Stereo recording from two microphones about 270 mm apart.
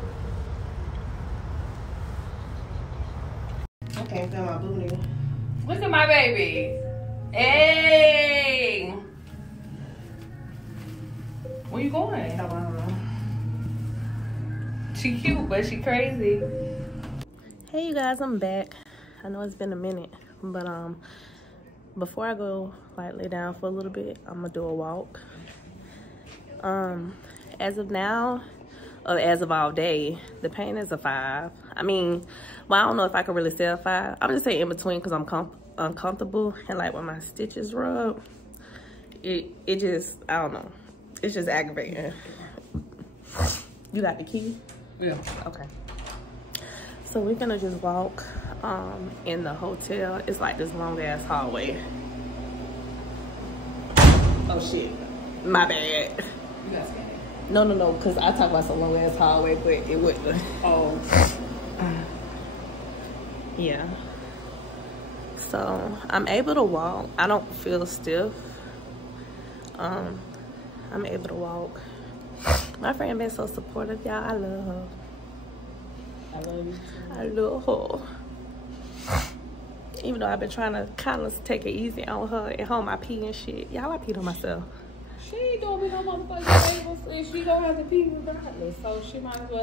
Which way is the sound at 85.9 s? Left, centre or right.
Centre.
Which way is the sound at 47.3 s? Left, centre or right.
Centre.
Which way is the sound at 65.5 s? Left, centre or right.
Centre.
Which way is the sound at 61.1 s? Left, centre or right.
Left.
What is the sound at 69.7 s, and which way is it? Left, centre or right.
A woman's voice, centre.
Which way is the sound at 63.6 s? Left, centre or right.
Left.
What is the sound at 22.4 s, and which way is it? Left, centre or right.
Speech, centre.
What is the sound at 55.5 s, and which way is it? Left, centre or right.
A man's voice, centre.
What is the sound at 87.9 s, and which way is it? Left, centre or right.
A woman's voice, left.